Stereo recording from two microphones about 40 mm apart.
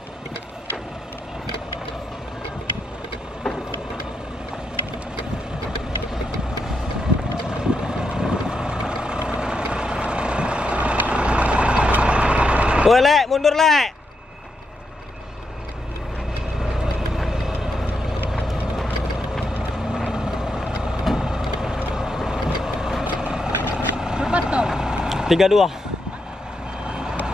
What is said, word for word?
Woi Lek, mundur Lek. Berapa tuh? tiga dua.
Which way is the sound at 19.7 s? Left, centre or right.
Centre.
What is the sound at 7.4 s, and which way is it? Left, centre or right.
Vehicle, centre.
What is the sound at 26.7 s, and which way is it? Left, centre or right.
Vehicle, right.